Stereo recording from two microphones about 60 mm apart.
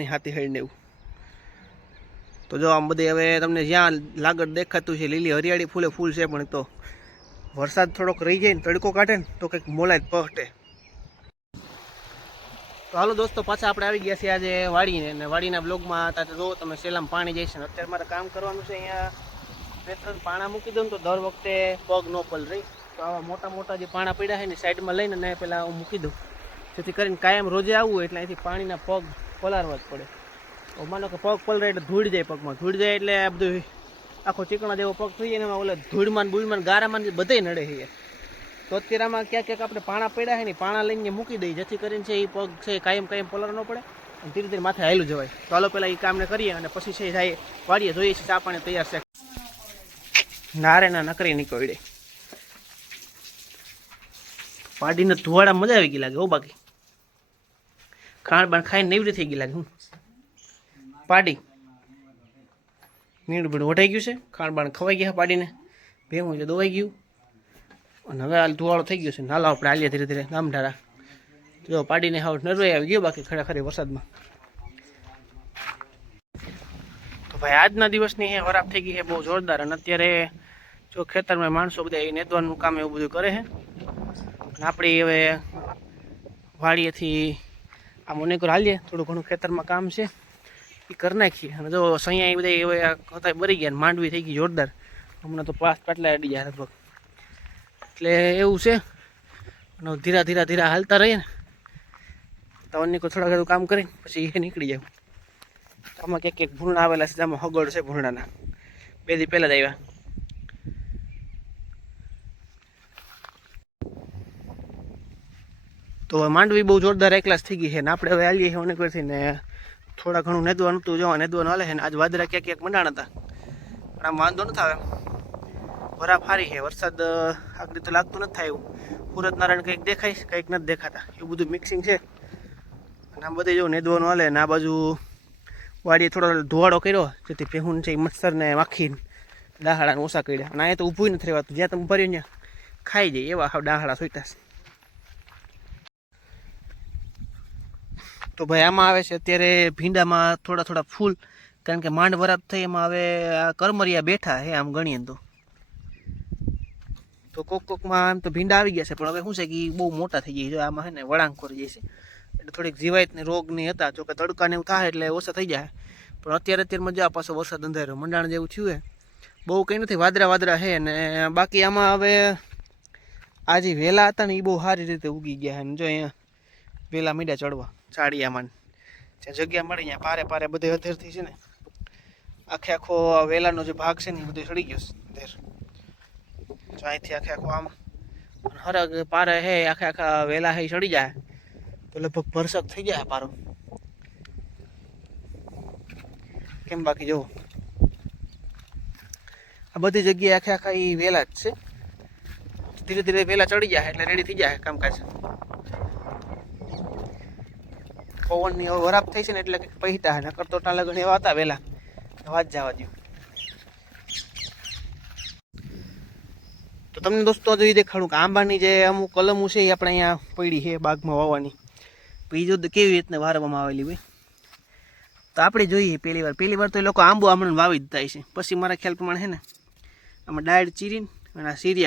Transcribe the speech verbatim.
હાથી હળને એવું. તો જો આમ બધી હવે તમને જ્યાં લાગડ દેખાતું છે લીલી હરિયાળી ફૂલે ફૂલ છે, પણ તો વરસાદ થોડોક રહી જાય ને તડકો કાઢે ને તો કંઈક મોલાય પહટે. તો હાલો દોસ્તો, પાછા આપણે આવી ગયા છીએ આજે વાડીને, અને વાડીના બ્લોગમાં હતા તો જો તમે સેલામાં પાણી જાય છે ને અત્યારે મારે કામ કરવાનું છે. અહીંયા બે ત્રણ પાણા મૂકી દઉં તો દર વખતે પગ ન પલ રહી, તો આવા મોટા મોટા જે પાણા પડ્યા છે ને સાઈડમાં લઈને ને પહેલાં હું મૂકી દઉં, જેથી કરીને કાયમ રોજે આવવું એટલે અહીંથી પાણીના પગ પલારવા જ પડે. તો માનો કે પગ પલરે એટલે ધૂળ જાય, પગમાં ધૂળ જાય એટલે આ બધું આખો ચીકણા જેવો પગ થઈ જાય ને એમાં ઓલા ધૂળમાં બુળમાં ગારામાં બધે નડે છે. તો અત્યારે આમાં ક્યાંક ક્યાંક આપણે પાણા પડ્યા છે ને પાણા લઈને મૂકી દઈએ, જેથી કરીને છે એ પગ છે કાયમ કાયમ પલર ન પડે અને ધીરે ધીરે માથે હાયલું જવાય. તો હાલો પહેલાં એ કામને કરીએ અને પછી છે જાય વાળીએ, જોઈએ છે ચા પાણી તૈયાર છે. નારે ના નકરી નીકળે પાડીને ધુવાડા મજા આવી ગઈ લાગે હો. બાકી ખાણ બાણ ખાઈને નેવરી થઈ ગઈ લાગે. હું પાડી મીંડું બીડું વટાઈ ગયું છે, ખાણ બાણ ખવાઈ ગયા પાડીને, ભેગું છે દોવાઈ ગયું અને હવે હાલ ધુવાળો થઈ ગયો છે. હાલો આપણે હાલીએ ધીરે ધીરે ગામઢારા. જો પાડીને હાવ નરવાઈ આવી ગયો બાકી ખરેખર વરસાદમાં. તો ભાઈ આજના દિવસની એ વરાપ થઈ ગઈ છે બહુ જોરદાર, અને અત્યારે જો ખેતરમાં માણસો બધા નેદવાનું કામ એવું બધું કરે છે. અને આપણે હવે વાડીએથી આમ અનેક હાલીએ, થોડું ઘણું ખેતરમાં કામ છે એ કરી નાખીએ. અને જો સૈયા એ બધા હવે હતા બરી ગયા, માંડવી થઈ ગઈ જોરદાર, હમણાં તો પાસ પાટલા અડી જાય લગભગ. એટલે એવું છે, અને ધીરા ધીરા ધીરા હાલતા રહીએ ને તો અનેકો થોડા ઘણું કામ કરીને પછી એ નીકળી જાય. આમાં ક્યાંક ક્યાંક ભૂરણા આવેલા છે, આમાં હગડ છે ભૂરણાના, બે દી પહેલાં જ આવ્યા. તો માંડવી બહુ જોરદાર એકલાસ થઈ ગઈ છે ને આપણે હવે હાલીએ છીએ અનેક વર્ષથી ને થોડા ઘણું નેદવાનું હતું. જોવા નેદવાનું હાલે છે ને આજ વાદળા ક્યાંક ક્યાંક મંડાણ હતા, પણ આમ વાંધો નથી આવે, વરાપ સારી છે. વરસાદ આગળ તો લાગતું નથી થાય એવું, સુરત નારાયણ કંઈક દેખાય કંઈક નથી દેખાતા, એવું બધું મિક્સિંગ છે. અને આમ બધે જો નેદવાનું હાલે ને આ બાજુ વાડીએ થોડો ધોવાડો કર્યો, જેથી ભેહું છે મચ્છર ને માખી ડાહાળાને ઓછા કર્યા. અને અહીંયા તો ઊભું નથી રહેવાતું, જ્યાં તમે ભર્યું ત્યાં ખાઈ જાય એવા હાવ ડાહાળા સોઈતા. તો ભાઈ આમાં આવે છે અત્યારે ભીંડામાં થોડા થોડા ફૂલ, કારણ કે માંડ વરાપ થઈ એમાં હવે આ કરમરિયા બેઠા હે આમ ગણીએ તો. તો કોક કોકમાં આમ તો ભીંડા આવી ગયા છે, પણ હવે શું છે કે બહુ મોટા થઈ જાય, જો આમાં છે ને વળાંક કરી જાય છે એટલે થોડીક જીવાતને રોગની હતા. જો કે તડકાને એવું થાય એટલે ઓછા થઈ જાય, પણ અત્યારે અત્યારે મજા પાછો વરસાદ અંધાર્યો મંડાણ જેવું થયું હે, બહુ કંઈ નથી, વાદરા વાદરા છે. ને બાકી આમાં હવે આ જે વેલા હતા ને એ બહુ સારી રીતે ઉગી ગયા છે. ને જો અહીંયા વેલા મીડા ચડવા ચાળિયામાં જ્યાં જગ્યા મળી ત્યાં પારે પારે બધે અધેરથી છે ને આખે આખો વેલાનો જે ભાગ છે ને એ બધો ચડી ગયો છે અધેર. જો અહીંથી આખે આખો આમ હરગ પારે હે આખે આખા વેલા હે ચડી જાય તો લગભગ ભરસક થઈ જાય પારો. કેમ બાકી જુઓ આ બધી જગ્યાએ આખે આખા એ વેલા જ છે, ધીરે ધીરે વેલા ચડી જાય એટલે રેડી થઈ જાય કામકાજ. પવનની હવે વરાપ થઈ છે ને એટલે પહીતા હે, નકર તો ટાલા ઘણી એવા હતા વહેલા વાત જવા દઉં. તો તમને દોસ્તો જો એ દેખાડું કે આંબાની જે અમુક કલમો છે એ આપણે અહીંયા પડી છે બાગમાં વાવવાની, બીજો કેવી રીતને વારવામાં આવેલી હોય તો આપણે જોઈએ પહેલી વાર પહેલી વાર તો એ લોકો આંબો હમણાં વાવી જ થાય છે. પછી મારા ખ્યાલ પ્રમાણે છે ને આમાં ડાળ ચીરીને અને આ સીરિયા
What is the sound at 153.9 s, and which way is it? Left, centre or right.
Speech, left.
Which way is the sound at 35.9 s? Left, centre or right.
Centre.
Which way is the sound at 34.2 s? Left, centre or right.
Left.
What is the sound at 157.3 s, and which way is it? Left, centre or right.
Speech, left.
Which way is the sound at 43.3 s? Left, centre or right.
Left.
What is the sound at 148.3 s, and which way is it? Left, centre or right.
Speech, left.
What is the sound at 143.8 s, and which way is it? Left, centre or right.
Speech, left.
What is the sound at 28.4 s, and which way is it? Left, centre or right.
Speech, centre.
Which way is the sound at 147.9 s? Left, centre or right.
Left.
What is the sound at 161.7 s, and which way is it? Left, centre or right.
Speech, left.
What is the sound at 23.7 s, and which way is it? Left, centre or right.
Speech, centre.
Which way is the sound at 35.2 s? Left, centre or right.
Centre.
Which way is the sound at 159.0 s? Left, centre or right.
Centre.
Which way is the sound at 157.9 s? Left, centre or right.
Left.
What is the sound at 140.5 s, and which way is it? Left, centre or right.
Speech, left.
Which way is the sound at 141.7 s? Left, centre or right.
Left.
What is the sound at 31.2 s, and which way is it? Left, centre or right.
Speech, left.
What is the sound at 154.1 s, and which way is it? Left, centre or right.
Speech, left.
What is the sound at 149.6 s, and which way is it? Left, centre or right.
Speech, centre.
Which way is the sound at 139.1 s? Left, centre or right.
Left.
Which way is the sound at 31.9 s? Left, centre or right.
Left.